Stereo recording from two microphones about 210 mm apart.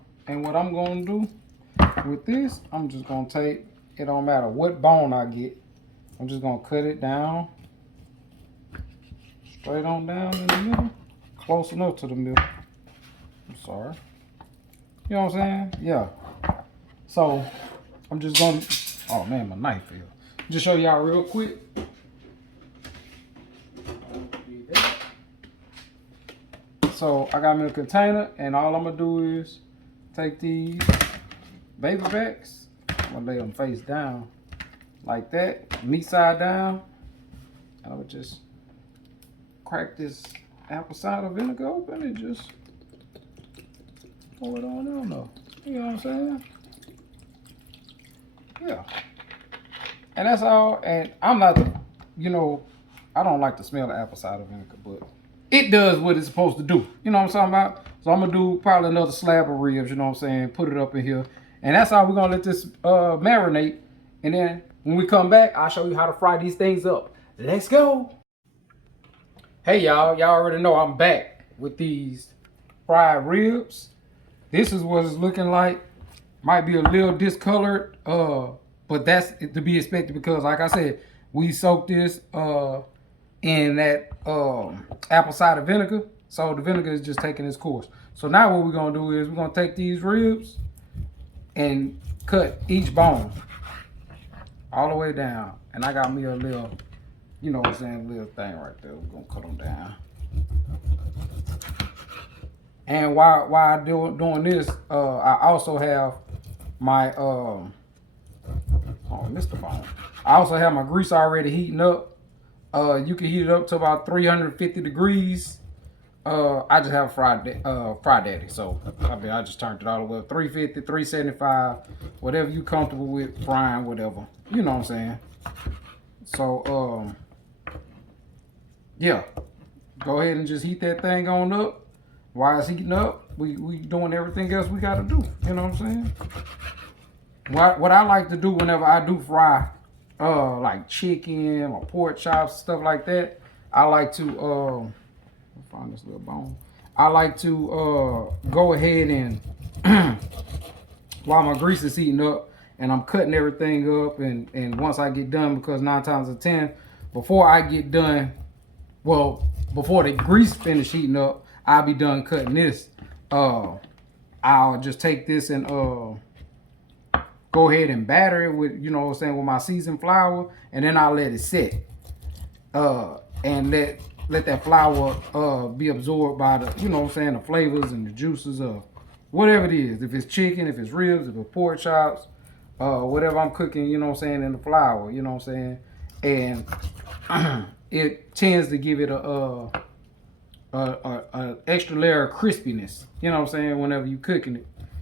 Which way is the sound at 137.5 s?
20° left (ahead or behind).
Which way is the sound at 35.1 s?
15° left (ahead or behind).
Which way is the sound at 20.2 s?
25° left (ahead or behind).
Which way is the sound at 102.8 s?
20° left (ahead or behind).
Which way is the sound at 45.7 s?
20° left (ahead or behind).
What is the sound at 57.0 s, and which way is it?
Speech, centre (ahead or behind).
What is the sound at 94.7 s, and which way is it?
Speech, 10° left (ahead or behind).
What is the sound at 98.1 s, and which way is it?
Speech, 15° left (ahead or behind).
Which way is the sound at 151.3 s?
15° left (ahead or behind).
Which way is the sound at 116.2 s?
20° left (ahead or behind).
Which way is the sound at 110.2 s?
15° left (ahead or behind).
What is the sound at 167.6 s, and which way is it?
Speech, 15° left (ahead or behind).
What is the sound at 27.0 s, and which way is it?
Speech, 15° left (ahead or behind).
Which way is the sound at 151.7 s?
15° left (ahead or behind).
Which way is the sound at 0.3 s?
10° left (ahead or behind).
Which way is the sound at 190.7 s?
15° left (ahead or behind).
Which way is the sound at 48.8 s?
30° left (ahead or behind).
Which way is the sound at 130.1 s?
20° left (ahead or behind).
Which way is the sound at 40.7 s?
Centre (ahead or behind).